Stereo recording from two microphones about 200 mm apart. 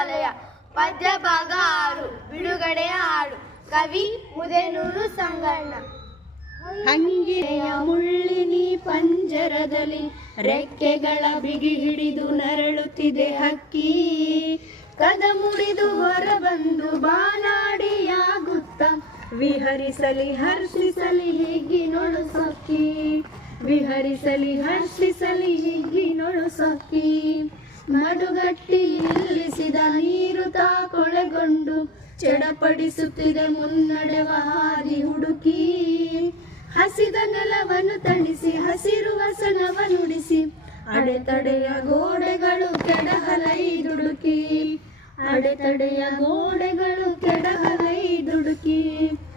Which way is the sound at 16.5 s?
50° left (ahead or behind).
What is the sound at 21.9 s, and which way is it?
Female singing, 55° left (ahead or behind).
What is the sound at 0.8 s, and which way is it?
A woman's voice, 5° right (ahead or behind).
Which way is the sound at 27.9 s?
60° left (ahead or behind).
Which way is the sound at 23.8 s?
55° left (ahead or behind).